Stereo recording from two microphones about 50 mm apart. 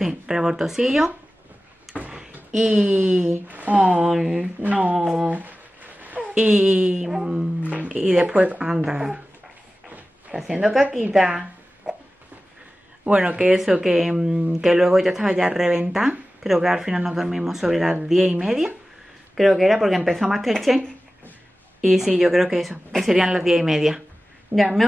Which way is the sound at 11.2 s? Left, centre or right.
Centre.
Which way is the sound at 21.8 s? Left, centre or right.
Centre.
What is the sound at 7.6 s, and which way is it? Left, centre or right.
Speech, right.